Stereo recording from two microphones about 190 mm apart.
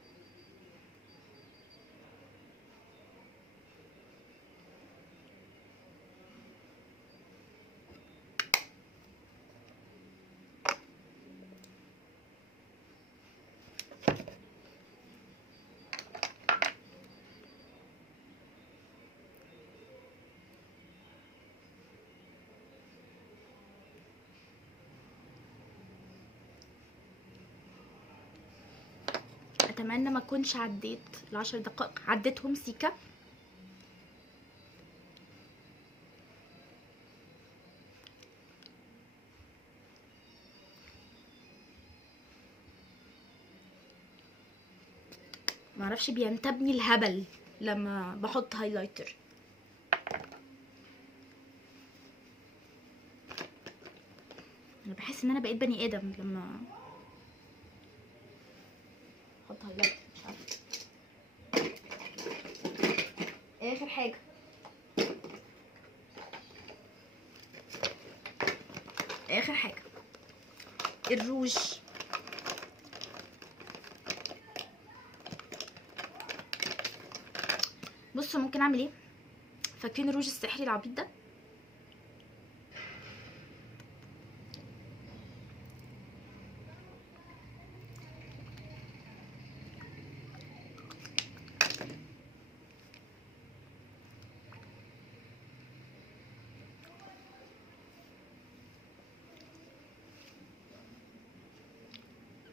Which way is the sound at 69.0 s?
10° left (ahead or behind).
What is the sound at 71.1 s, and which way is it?
Speech, centre (ahead or behind).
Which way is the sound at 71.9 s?
15° right (ahead or behind).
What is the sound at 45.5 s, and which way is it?
A woman's voice, 10° left (ahead or behind).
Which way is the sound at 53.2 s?
15° right (ahead or behind).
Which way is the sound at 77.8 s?
Centre (ahead or behind).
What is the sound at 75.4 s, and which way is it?
Typewriter, 15° right (ahead or behind).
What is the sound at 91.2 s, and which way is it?
Crushing, 15° right (ahead or behind).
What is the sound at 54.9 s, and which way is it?
A woman's voice, centre (ahead or behind).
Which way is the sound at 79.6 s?
5° left (ahead or behind).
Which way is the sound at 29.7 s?
10° left (ahead or behind).